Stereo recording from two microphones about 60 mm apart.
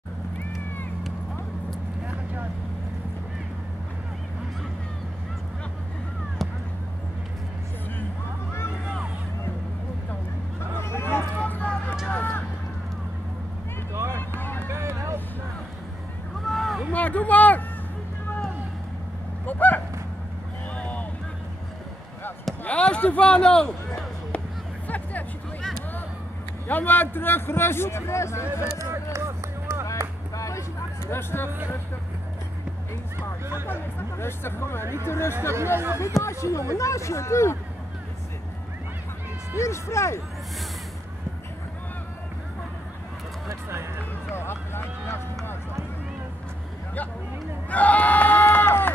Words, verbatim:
Come on! Go back! Ja, Stefano! Fucked up situation. Ja, maar terug, rust! Rustig, rustig. Rustig, kom maar, niet te rustig. Nee, niet naast je, jongen, naast je, duur! Hier is vrij! Zo, achterlijntje, naast de maat. Ja! Ja!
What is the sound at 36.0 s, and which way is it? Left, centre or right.
Speech, left.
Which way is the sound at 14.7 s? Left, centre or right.
Right.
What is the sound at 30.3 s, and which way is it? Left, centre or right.
Vehicle, left.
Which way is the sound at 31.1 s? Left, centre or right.
Left.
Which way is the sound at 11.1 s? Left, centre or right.
Left.